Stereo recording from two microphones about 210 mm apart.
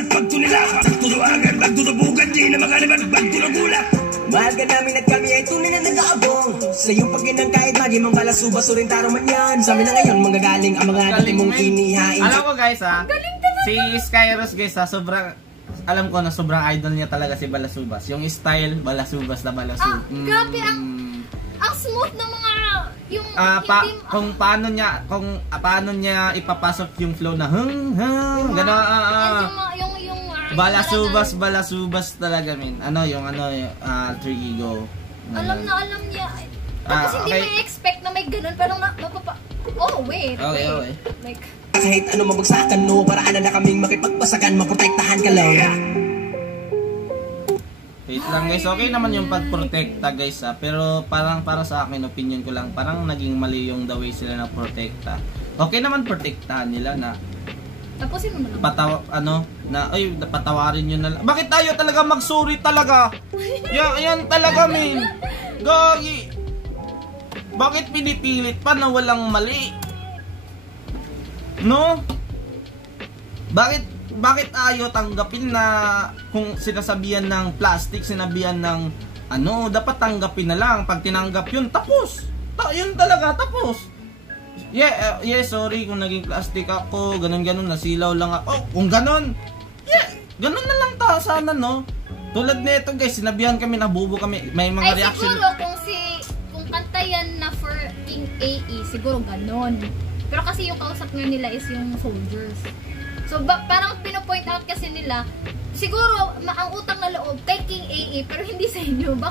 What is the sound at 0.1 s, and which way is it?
Music, 35° right (ahead or behind).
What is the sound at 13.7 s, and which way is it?
Speech, 15° left (ahead or behind).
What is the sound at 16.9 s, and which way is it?
Speech, 15° left (ahead or behind).